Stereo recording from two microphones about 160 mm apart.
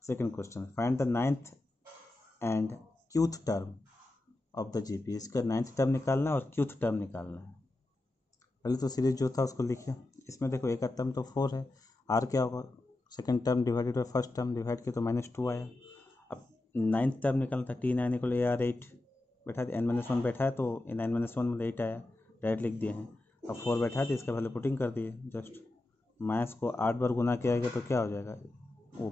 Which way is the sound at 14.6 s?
20° left (ahead or behind).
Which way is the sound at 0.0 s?
15° left (ahead or behind).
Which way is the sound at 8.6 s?
25° left (ahead or behind).